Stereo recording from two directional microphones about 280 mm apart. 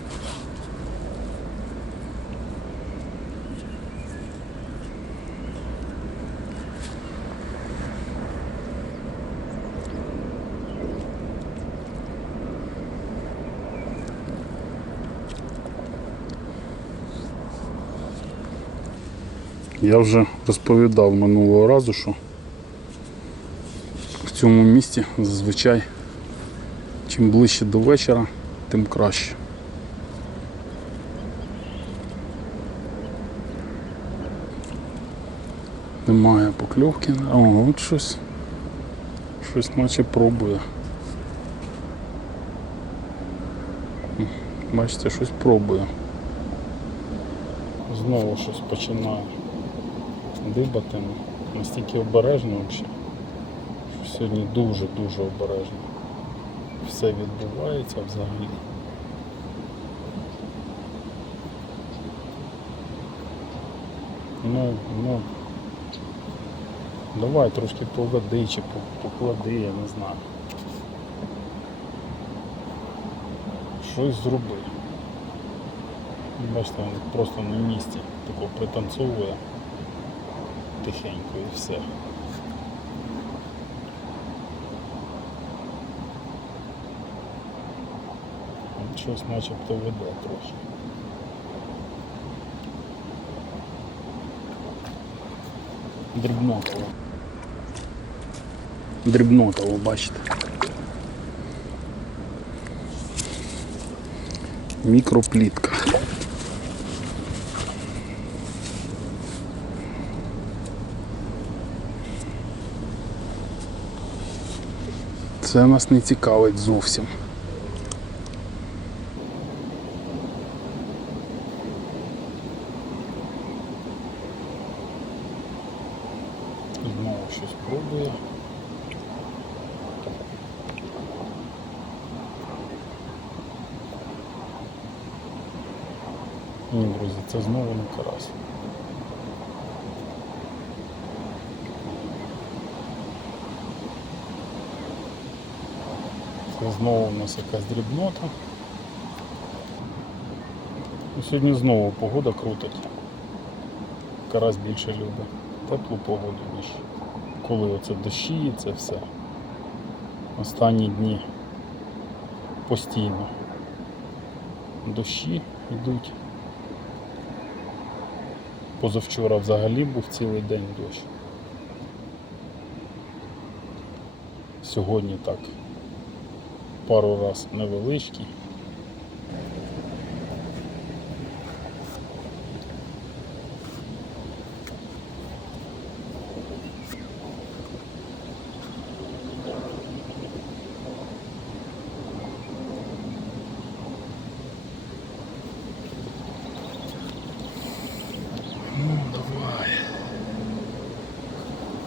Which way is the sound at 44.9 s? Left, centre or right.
Centre.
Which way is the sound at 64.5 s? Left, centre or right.
Centre.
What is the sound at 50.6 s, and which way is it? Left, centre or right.
Speech, centre.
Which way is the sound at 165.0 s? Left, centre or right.
Centre.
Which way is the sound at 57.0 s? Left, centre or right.
Centre.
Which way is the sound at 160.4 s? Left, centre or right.
Centre.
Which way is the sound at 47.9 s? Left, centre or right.
Centre.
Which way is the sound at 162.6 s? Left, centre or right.
Centre.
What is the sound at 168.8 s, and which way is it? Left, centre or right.
Speech, centre.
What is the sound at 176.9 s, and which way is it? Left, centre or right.
Speech, centre.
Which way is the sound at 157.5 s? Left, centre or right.
Centre.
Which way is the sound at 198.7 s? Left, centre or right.
Centre.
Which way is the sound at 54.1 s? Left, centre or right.
Centre.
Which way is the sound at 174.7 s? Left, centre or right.
Centre.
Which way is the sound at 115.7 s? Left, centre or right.
Centre.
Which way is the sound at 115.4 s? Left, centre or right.
Centre.